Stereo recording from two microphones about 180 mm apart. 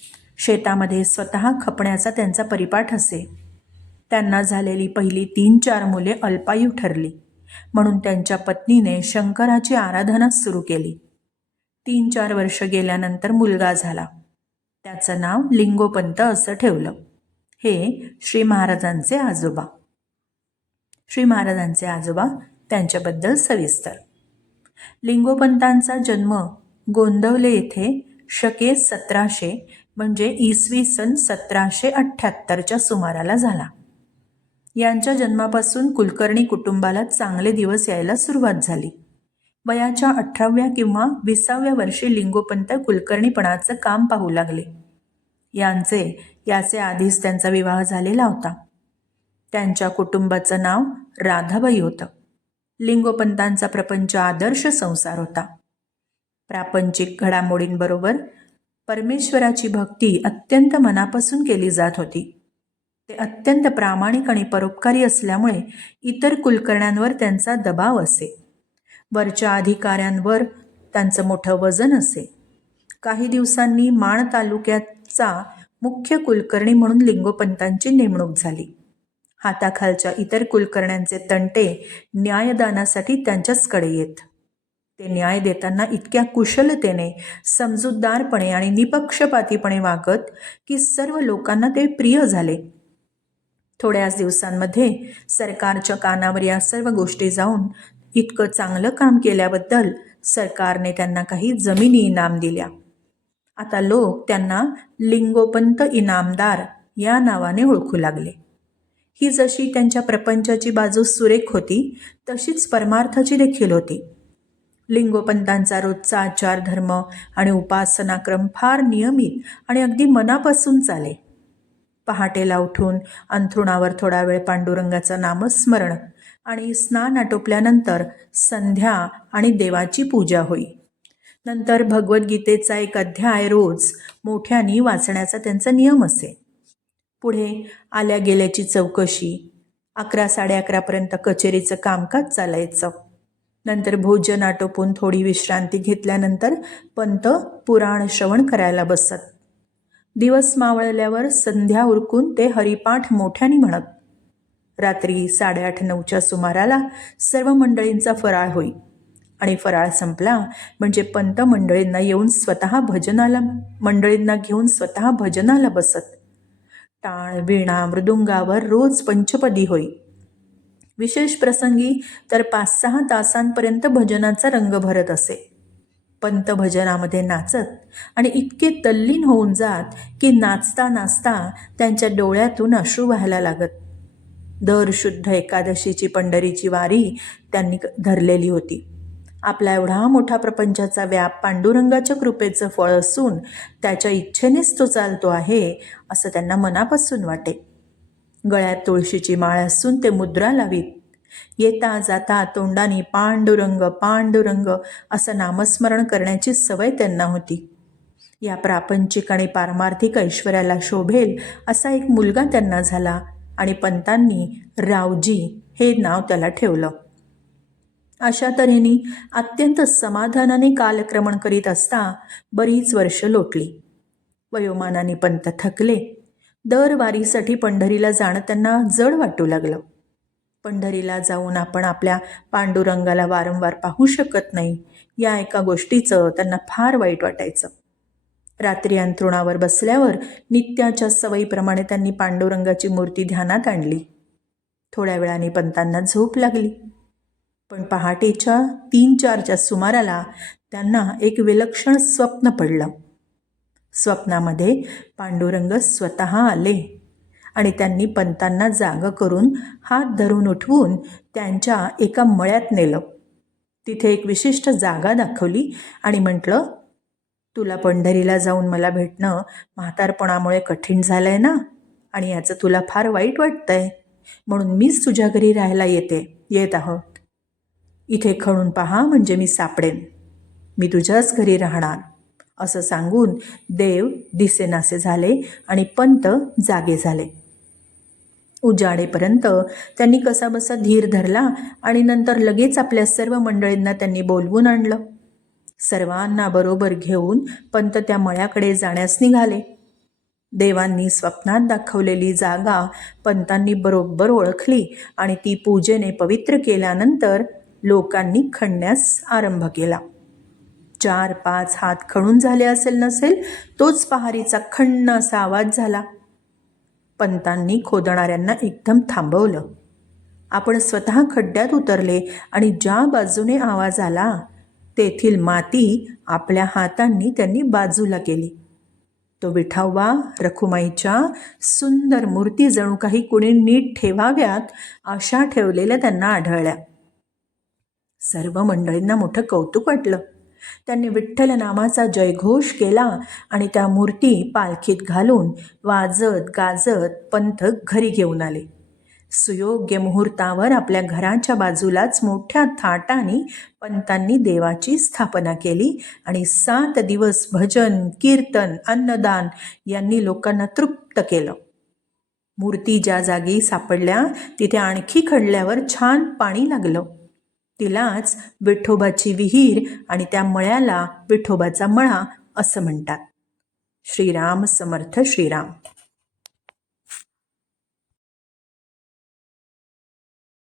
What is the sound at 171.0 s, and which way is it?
A woman's voice, 20° left (ahead or behind).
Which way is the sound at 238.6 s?
20° left (ahead or behind).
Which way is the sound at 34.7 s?
20° left (ahead or behind).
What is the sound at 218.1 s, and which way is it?
A woman's voice, 25° left (ahead or behind).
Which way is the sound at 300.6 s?
20° left (ahead or behind).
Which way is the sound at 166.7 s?
20° left (ahead or behind).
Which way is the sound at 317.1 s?
20° left (ahead or behind).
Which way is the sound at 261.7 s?
20° left (ahead or behind).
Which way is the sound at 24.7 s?
15° left (ahead or behind).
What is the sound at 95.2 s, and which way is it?
A woman's voice, 15° left (ahead or behind).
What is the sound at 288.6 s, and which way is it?
A woman's voice, 20° left (ahead or behind).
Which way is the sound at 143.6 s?
20° left (ahead or behind).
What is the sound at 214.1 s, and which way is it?
A woman's voice, 20° left (ahead or behind).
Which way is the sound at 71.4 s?
20° left (ahead or behind).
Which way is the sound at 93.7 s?
15° left (ahead or behind).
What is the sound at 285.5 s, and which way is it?
A woman's voice, 20° left (ahead or behind).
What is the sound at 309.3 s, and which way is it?
A woman's voice, 20° left (ahead or behind).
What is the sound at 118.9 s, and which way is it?
A woman's voice, 15° left (ahead or behind).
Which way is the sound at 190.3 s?
25° left (ahead or behind).